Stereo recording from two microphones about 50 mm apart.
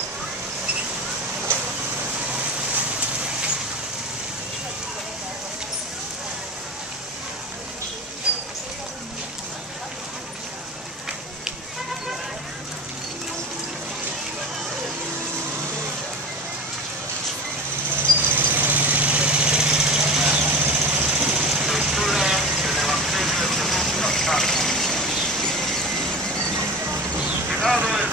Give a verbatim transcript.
Llegado el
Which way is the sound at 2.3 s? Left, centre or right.
Right.